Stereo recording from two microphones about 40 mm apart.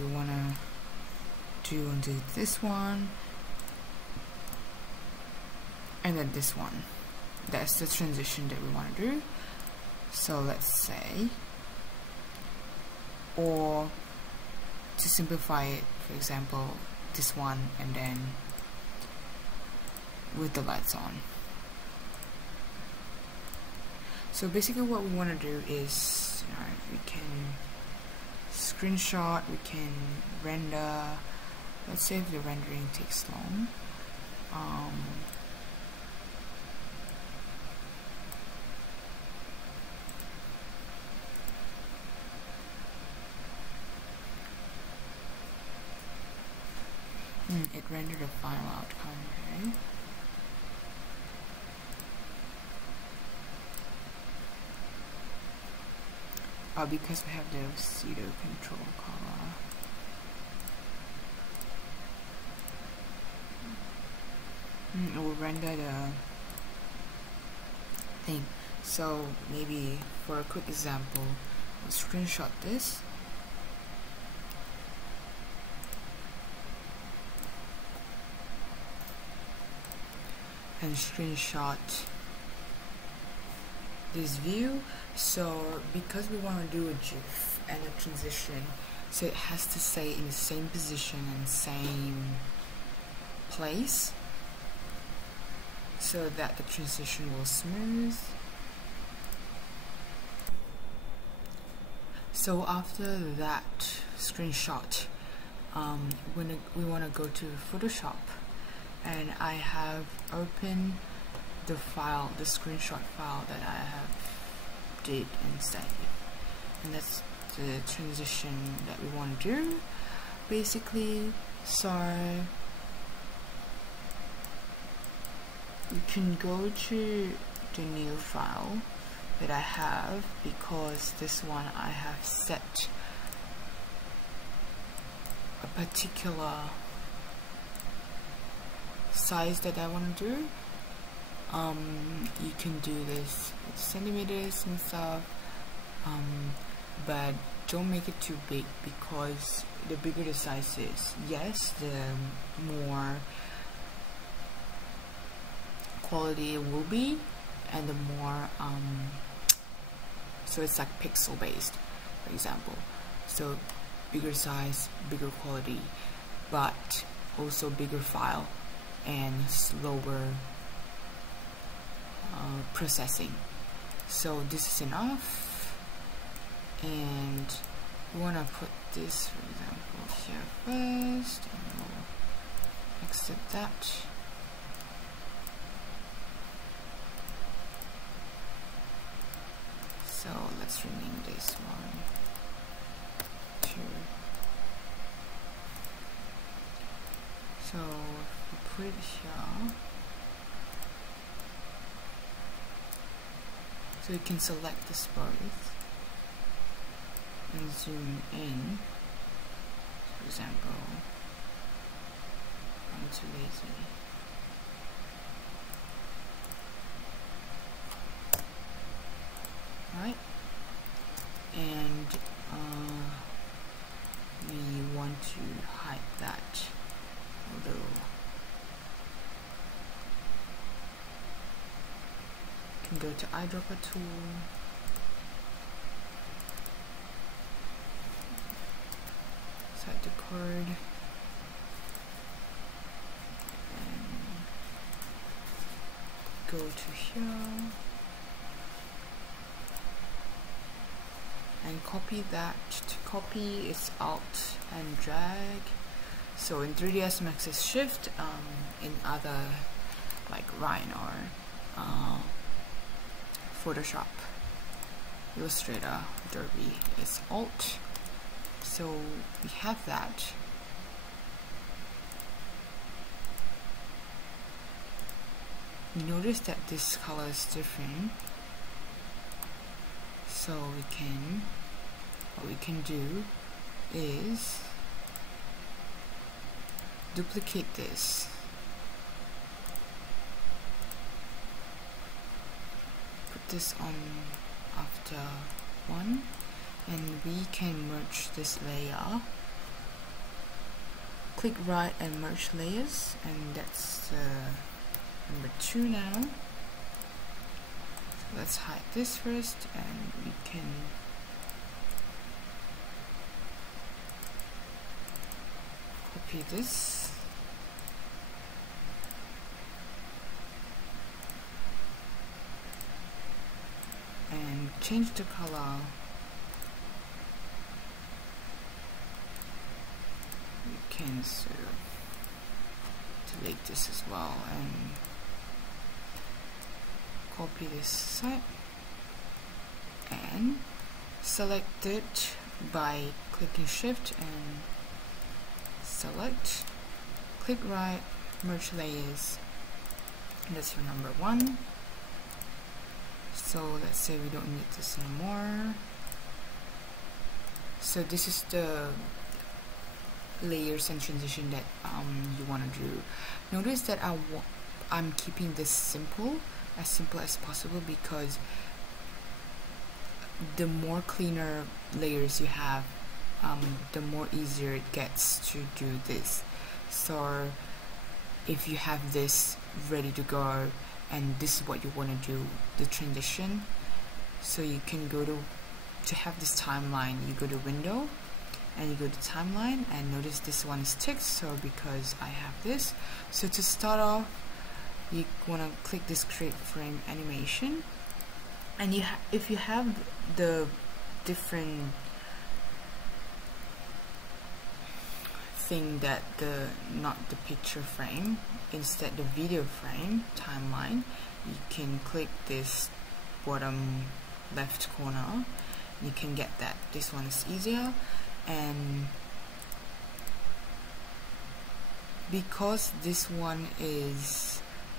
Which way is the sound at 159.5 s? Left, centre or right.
Centre.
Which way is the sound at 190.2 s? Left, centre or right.
Centre.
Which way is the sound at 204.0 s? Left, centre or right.
Centre.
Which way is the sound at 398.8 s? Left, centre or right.
Centre.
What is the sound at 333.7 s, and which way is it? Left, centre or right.
Speech, centre.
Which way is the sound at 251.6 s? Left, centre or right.
Centre.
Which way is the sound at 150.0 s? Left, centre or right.
Centre.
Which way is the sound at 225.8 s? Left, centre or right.
Centre.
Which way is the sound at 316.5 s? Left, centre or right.
Centre.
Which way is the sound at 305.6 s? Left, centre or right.
Centre.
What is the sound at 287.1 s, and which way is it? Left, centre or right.
Speech, centre.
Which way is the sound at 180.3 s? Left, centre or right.
Centre.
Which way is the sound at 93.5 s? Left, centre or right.
Centre.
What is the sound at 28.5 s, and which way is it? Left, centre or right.
Speech, centre.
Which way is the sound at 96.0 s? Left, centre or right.
Centre.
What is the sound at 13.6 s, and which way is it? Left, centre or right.
Speech, centre.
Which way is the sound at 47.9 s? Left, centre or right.
Centre.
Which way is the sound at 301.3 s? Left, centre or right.
Centre.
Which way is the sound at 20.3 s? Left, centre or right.
Centre.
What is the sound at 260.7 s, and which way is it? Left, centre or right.
Speech, right.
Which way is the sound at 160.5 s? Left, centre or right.
Centre.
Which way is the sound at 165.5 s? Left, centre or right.
Centre.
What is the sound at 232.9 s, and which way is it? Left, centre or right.
Speech, centre.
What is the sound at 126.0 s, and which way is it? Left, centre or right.
Speech, left.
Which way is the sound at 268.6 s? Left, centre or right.
Centre.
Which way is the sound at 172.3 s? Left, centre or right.
Centre.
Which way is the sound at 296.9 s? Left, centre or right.
Centre.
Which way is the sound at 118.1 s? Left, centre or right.
Centre.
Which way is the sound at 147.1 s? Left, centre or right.
Centre.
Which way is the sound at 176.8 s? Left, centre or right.
Centre.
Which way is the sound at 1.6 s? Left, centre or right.
Centre.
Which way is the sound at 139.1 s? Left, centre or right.
Centre.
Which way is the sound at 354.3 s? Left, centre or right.
Centre.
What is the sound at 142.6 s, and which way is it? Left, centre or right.
Speech, centre.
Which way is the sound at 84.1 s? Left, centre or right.
Centre.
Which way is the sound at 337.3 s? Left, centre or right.
Centre.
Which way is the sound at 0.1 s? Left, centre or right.
Centre.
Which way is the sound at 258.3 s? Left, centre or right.
Centre.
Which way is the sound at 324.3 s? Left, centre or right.
Centre.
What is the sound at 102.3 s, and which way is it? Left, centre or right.
Speech, centre.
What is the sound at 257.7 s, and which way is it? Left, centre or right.
Speech, centre.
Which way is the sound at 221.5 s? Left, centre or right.
Centre.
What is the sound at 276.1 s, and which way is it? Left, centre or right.
Speech, centre.